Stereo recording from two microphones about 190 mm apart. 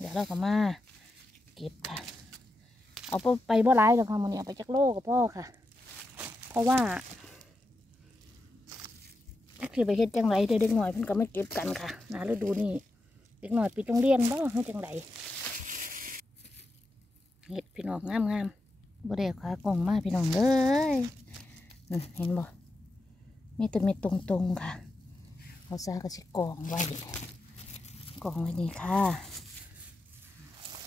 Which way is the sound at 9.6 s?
5° right (ahead or behind).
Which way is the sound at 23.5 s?
5° left (ahead or behind).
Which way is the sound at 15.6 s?
45° right (ahead or behind).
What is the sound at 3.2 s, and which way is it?
Speech, centre (ahead or behind).